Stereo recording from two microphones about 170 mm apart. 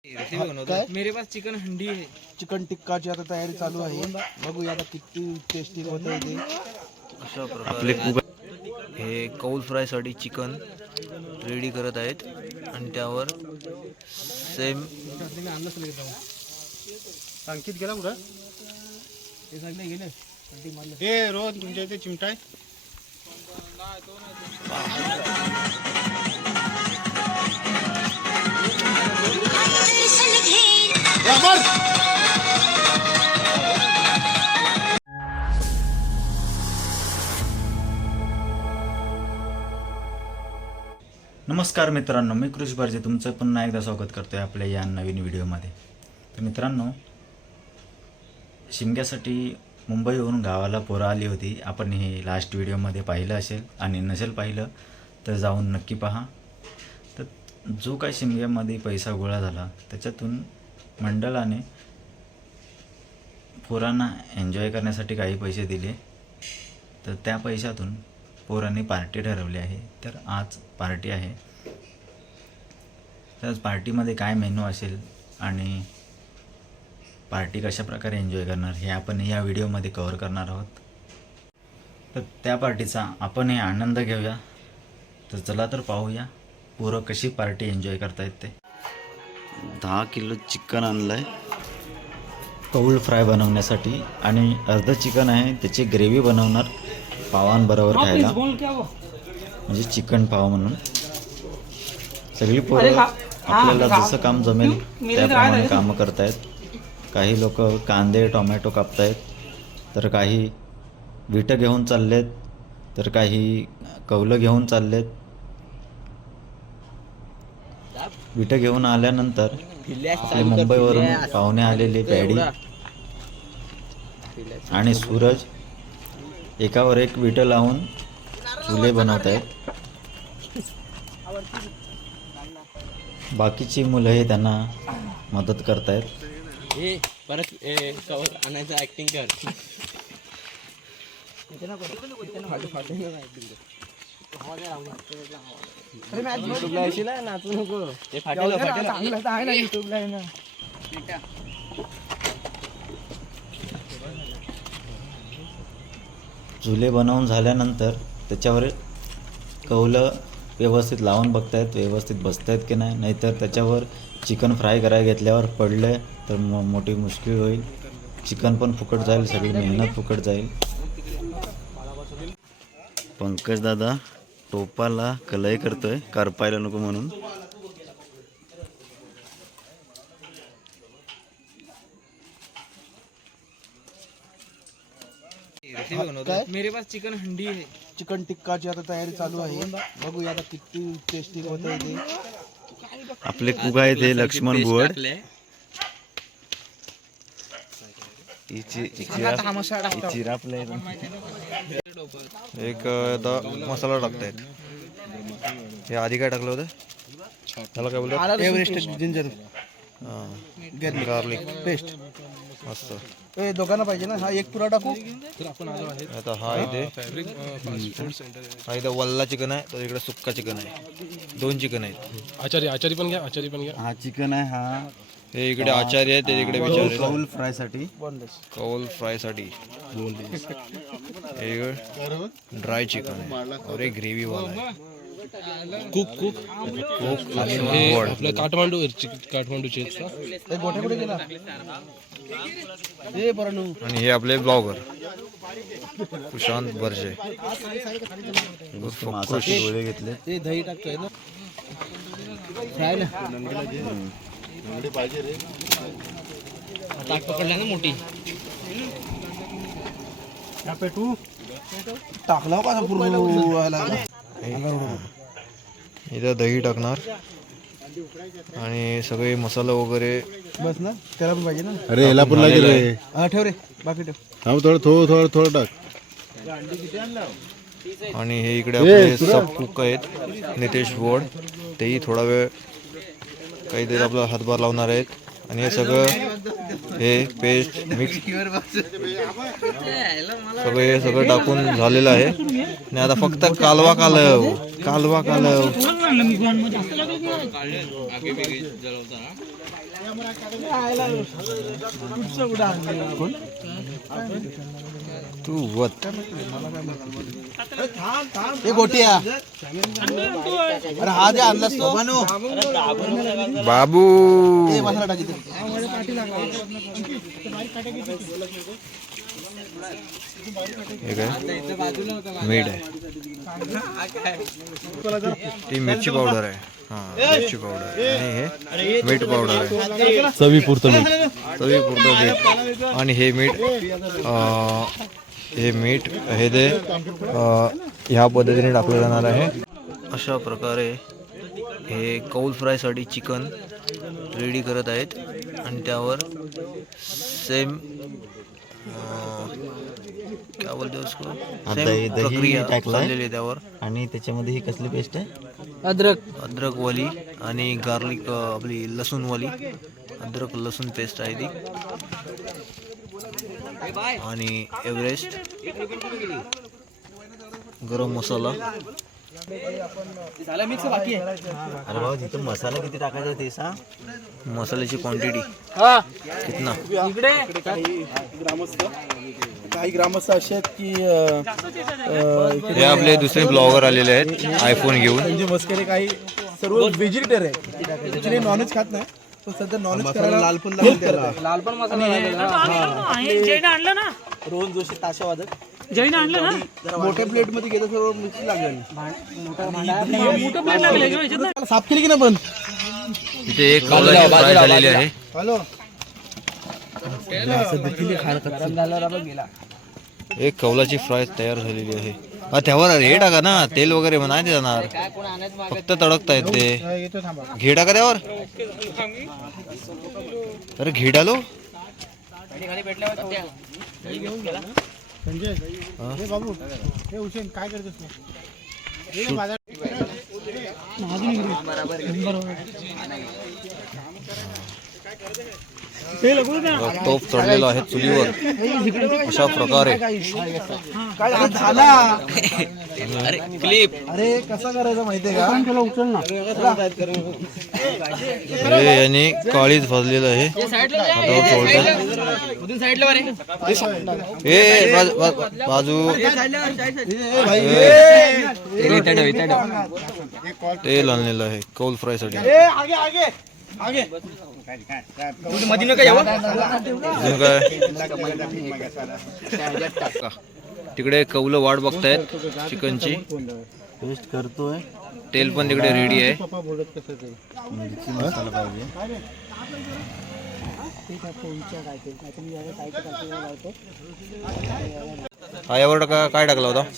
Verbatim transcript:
मेरे pass chicken हंडी है. Chicken टिक्काची आता तयारी चालू आहे. बघूया आता किती टेस्टी होतं ते. अशा प्रकारे हे कौल फ्राय साठी चिकन रेडी करत आहेत आणि त्यावर सेम अंकित गेला कुठं हे सांगले गेले हे रोज तुमच्या इथे चिमटा आहे. नमस्कार मित्रांनो, मी कृषी भारती तुमचं पुन्हा एकदा स्वागत करतोय आपल्या या नवीन व्हिडिओमध्ये. तर मित्रांनो, शिमग्यासाठी मुंबईवरून गावाला पोरं आली होती. आपण हे लास्ट व्हिडिओमध्ये पाहिलं असेल आणि नसेल पाहिलं तर जाऊन नक्की पहा. तर जो काय शिमग्यामध्ये पैसा गोळा झाला त्याच्यातून मंडळाने पोरांना एन्जॉय करण्यासाठी काही पैसे दिले. तर त्या पैशातून पोरांनी पार्टी ठरवली आहे. तर आज पार्टी आहे. तर पार्टीमध्ये काय मेनू असेल आणि पार्टी कशा प्रकारे एन्जॉय करणार हे आपण या व्हिडिओमध्ये कव्हर करणार आहोत. तर त्या पार्टीचा आपण हे आनंद घेऊया. तर चला तर पाहूया पोरं कशी पार्टी एन्जॉय करतायत ते. दहा किलो चिकन आणलं आहे कौल फ्राय बनवण्यासाठी आणि अर्ध चिकन आहे त्याची ग्रेव्ही बनवणार पावांबरोबर खायला, म्हणजे चिकन पाव म्हणून. सगळी पोरं आपल्याला जसं काम जमेल त्याप्रमाणे कामं करतायत. काही लोक कांदे टोमॅटो कापतायत, तर काही विटं घेऊन चाललेत, तर काही कौलं घेऊन चाललेत. विटं घेऊन आल्यानंतर आपले मुंबईवरून पाहुणे आलेले पॅडी आणि सूरज एकावर एक विटं लावून चुले बनवत आहेत. बाकीची मुलं हे त्यांना मदत करतायत. परत आणायचं ऍक्टिंग कर. नाचू नको चुले बनवून झाल्यानंतर त्याच्यावर कौलं व्यवस्थित लावून बघतायत व्यवस्थित बसतायत की नाही, नाहीतर त्याच्यावर चिकन फ्राय करायला घेतल्यावर पडले तर मोठी मुश्किल होईल. चिकन पण फुकट जाईल, सगळी मेहनत फुकट जाईल. पंकज दादा टोपाला कलई करतोय करपायला नको म्हणून. मेरे पास चिकन हंडी है. चिकन टिक्काची आता तयारी चालू आहे. बघूया आता किती टेस्टी होतं ते. आपले कुक आहे ते लक्ष्मण बुवड. एक मसाला टाकतायत. हे आधी काय टाकलं होतं त्याला काय बोलतात एव्हरेस्ट जिंजर गार्लिक पेस्ट. मस्त ए दोघांना पाहिजे ना. हा एक पुरा टाकू. आता हा इथे हा इथे वल्ला चिकन आहे, तर इकडे सुक्का चिकन आहे. दोन चिकन आहेत. आचारी आचारी पण घ्या. आचारी पण घ्या. हा चिकन आहे. हा हे इकडे आचारी आहे, ते इकडे विचार कौल फ्राय साठी कौल फ्राय साठी ड्राय चिकन आहे और एक ग्रेव्ही वाला आहे. कुक कुक कुक आपलं काठमांडू काठमांडूचे आणि हे आपले ब्लॉगर प्रशांत बर्जे गोळे घेतले. ते दही टाकतोय ना फ्राय ना पाहिजे रे. ताक पकडल्या ना मोठी. पेटू टाकला का इथं दही टाकणार आणि सगळे मसाला वगैरे बस ना त्याला पण पाहिजे ना. अरे याला पण लागेल रे. हा ठेव रे बाकी ठेव. थांब थोडं थोडं थोडं थोडं टाक. आणि हे इकडे आपले सब कुक आहेत नितेश वोड तेही थोडा वेळ काहीतरी आपला हातभार लावणार आहेत. आणि हे सगळं हे पेस्ट मिक्स सगळं हे सगळं टाकून झालेलं आहे. आणि आता फक्त कालवा कालव कालवा कालव तू वत गोटिया अरे हा जे आणलास तो बाबू मसाला टाकी मीठ आहे ती मिरची पावडर आहे. हा मिरची पावडर आणि हे मीठ पावडर आहे चवीपुरतं मीठ चवीपुरतं मीठ. आणि हे मीठ हे मीठ हे ते ह्या पद्धतीने टाकलं जाणार आहे. अशा प्रकारे हे कौल फ्रायसाठी चिकन रेडी करत आहेत. आणि त्यावर सेम क्या बोलते उसको सेम प्रक्रिया चाललेली त्यावर. आणि त्याच्यामध्ये ही कसली पेस्ट आहे अद्रक अद्रक वाली आणि गार्लिक आपली लसूण वाली अद्रक लसूण पेस्ट आहे ती. आणि एव्हरेस्ट गरम मसाला. अरे भाऊ तिथं मसाला किती टाकायचा ते सांग. मसाल्याची क्वांटिटी कितना इकडे काही ग्रामस्थ असे आहेत की हे आपले दुसरे ब्लॉगर आलेले आहेत आयफोन घेऊन. म्हणजे मस्करी काही सर्व व्हेजिटेरियन आहे नॉनव्हेज खात नाही. तो सध्या नॉनव्हेज करायला लाल पण लाल पण मसाला जैन आणलं ना रोहन जोशी ताशावादक जैन आणलं ना मोठ्या प्लेट मध्ये गेलं सर्व मिक्स लागलं मोठं प्लेट लागलं साफ केली की ना. पण इथे एक कौलाची फ्राय झालेली आहे. हॅलो एक कौलाची फ्राय तयार झालेली आहे. हा त्यावर हे टाका ना तेल वगैरे नाही देणार फक्त तडकतायत ते. घे टाका त्यावर. अरे घे डालो काय करतोस तोफ चढलेला आहे चुलीवर अशा प्रकारे. अरे कसा करायचं माहितीये का हे यांनी काळीच भाजलेलं आहे. बाजू तेल आणलेलं आहे कौल फ्राय साठी. तिकडे कौल वाट बघतायत चिकनची. टेस्ट करतोय. तेल पण तिकडे रेडी आहे. हा यावर टाका काय टाकला होता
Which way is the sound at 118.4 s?
65° right (ahead or behind).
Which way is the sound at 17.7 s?
20° left (ahead or behind).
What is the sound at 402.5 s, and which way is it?
Music, 15° left (ahead or behind).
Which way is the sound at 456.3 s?
70° left (ahead or behind).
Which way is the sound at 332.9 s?
15° left (ahead or behind).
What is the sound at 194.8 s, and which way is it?
Speech, 90° left.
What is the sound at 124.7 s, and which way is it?
Speech, 65° right (ahead or behind).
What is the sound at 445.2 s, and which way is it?
Speech, 25° left (ahead or behind).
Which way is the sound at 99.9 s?
65° right (ahead or behind).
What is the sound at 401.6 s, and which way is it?
Speech, 35° right (ahead or behind).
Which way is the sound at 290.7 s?
15° left (ahead or behind).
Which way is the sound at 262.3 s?
45° right (ahead or behind).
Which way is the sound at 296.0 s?
90° left.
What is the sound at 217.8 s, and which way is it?
A man's voice, 30° left (ahead or behind).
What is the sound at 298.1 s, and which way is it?
Speech, 90° left.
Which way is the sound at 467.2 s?
20° left (ahead or behind).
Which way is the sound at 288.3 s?
90° left.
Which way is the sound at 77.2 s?
5° left (ahead or behind).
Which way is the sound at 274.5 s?
35° right (ahead or behind).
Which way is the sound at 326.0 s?
10° left (ahead or behind).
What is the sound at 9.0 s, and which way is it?
Speech, 10° left (ahead or behind).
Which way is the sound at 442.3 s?
50° left (ahead or behind).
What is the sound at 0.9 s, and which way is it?
Speech, 75° left (ahead or behind).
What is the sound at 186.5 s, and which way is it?
Speech, 80° left.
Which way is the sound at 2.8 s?
15° left (ahead or behind).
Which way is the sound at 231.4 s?
20° left (ahead or behind).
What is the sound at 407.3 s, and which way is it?
Speech, 90° left.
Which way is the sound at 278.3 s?
20° left (ahead or behind).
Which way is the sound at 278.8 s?
30° right (ahead or behind).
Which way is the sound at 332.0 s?
90° left.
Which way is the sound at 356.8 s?
15° left (ahead or behind).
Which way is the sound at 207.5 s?
40° left (ahead or behind).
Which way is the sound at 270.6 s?
40° left (ahead or behind).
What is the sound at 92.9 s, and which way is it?
Speech, 65° right (ahead or behind).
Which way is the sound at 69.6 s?
5° left (ahead or behind).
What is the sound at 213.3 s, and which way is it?
A man's voice, 40° left (ahead or behind).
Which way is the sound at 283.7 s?
25° left (ahead or behind).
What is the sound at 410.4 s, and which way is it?
A man's voice, 35° left (ahead or behind).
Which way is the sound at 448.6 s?
30° left (ahead or behind).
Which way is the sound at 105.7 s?
70° right (ahead or behind).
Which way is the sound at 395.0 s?
10° left (ahead or behind).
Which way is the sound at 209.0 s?
70° left (ahead or behind).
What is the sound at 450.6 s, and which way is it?
Speech, 50° left (ahead or behind).